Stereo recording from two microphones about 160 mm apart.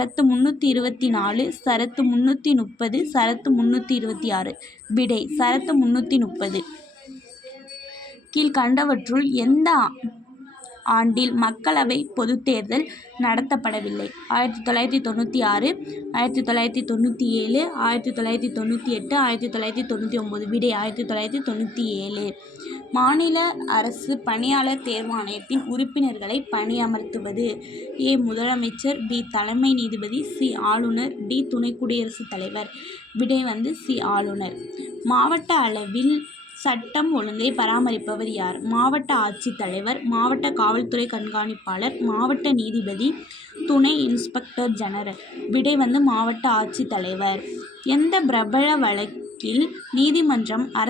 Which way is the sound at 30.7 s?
35° right (ahead or behind).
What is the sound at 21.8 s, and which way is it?
A woman's voice, 30° left (ahead or behind).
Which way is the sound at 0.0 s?
20° left (ahead or behind).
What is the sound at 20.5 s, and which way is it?
A woman's voice, 25° left (ahead or behind).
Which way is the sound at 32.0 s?
35° left (ahead or behind).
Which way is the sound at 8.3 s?
25° left (ahead or behind).